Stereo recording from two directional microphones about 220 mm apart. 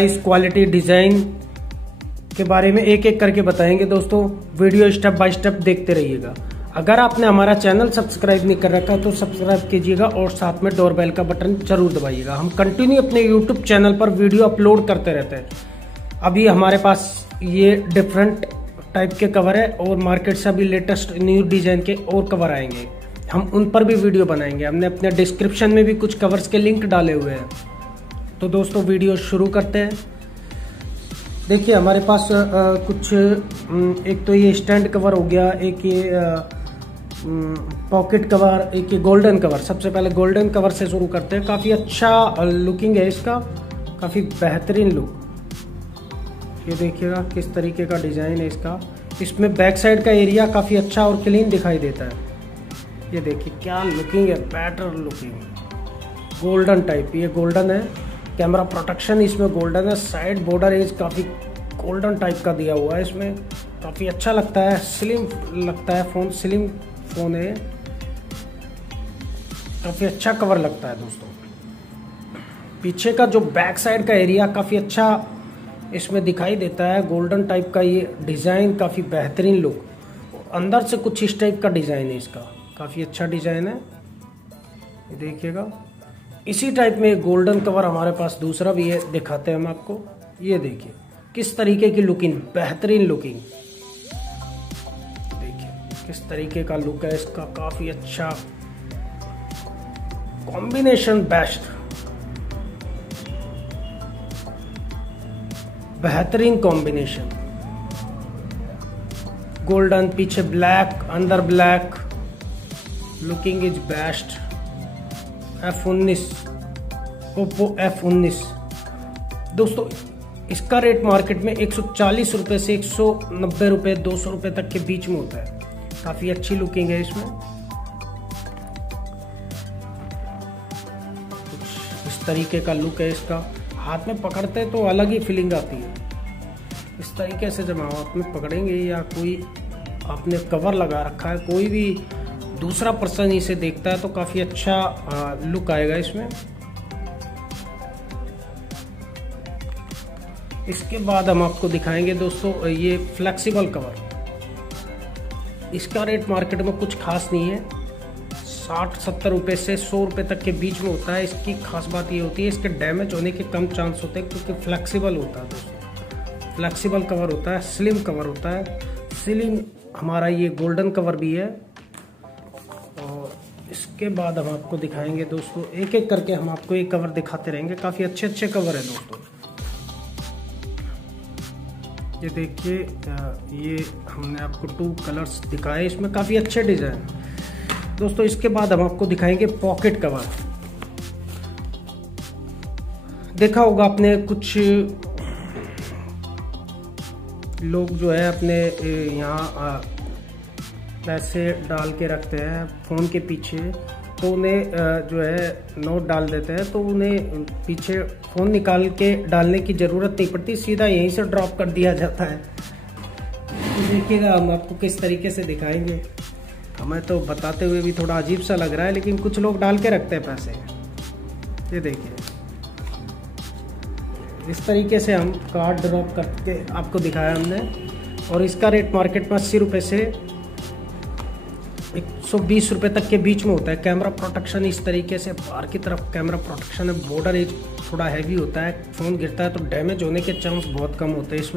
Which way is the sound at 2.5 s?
10° right (ahead or behind).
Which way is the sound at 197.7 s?
5° left (ahead or behind).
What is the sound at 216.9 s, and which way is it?
Speech, centre (ahead or behind).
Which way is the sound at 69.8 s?
5° left (ahead or behind).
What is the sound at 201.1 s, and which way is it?
Speech, 5° right (ahead or behind).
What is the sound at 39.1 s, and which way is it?
Speech, 5° right (ahead or behind).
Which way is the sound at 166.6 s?
Centre (ahead or behind).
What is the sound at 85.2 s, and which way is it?
Speech, 5° left (ahead or behind).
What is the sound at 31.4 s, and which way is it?
Speech, 20° right (ahead or behind).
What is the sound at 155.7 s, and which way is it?
Speech, centre (ahead or behind).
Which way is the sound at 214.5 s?
40° right (ahead or behind).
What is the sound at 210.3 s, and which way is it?
Speech, 10° left (ahead or behind).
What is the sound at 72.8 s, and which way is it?
Speech, 5° left (ahead or behind).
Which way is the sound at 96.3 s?
5° left (ahead or behind).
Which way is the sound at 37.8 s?
15° right (ahead or behind).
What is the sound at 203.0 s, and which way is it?
Speech, 5° left (ahead or behind).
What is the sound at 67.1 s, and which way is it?
Music, 5° left (ahead or behind).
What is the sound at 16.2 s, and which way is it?
Speech, 10° right (ahead or behind).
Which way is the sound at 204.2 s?
5° left (ahead or behind).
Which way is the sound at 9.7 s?
10° left (ahead or behind).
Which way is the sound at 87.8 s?
5° left (ahead or behind).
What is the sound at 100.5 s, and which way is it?
A woman's voice, centre (ahead or behind).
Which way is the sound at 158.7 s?
Centre (ahead or behind).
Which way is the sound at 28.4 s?
Centre (ahead or behind).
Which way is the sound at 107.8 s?
Centre (ahead or behind).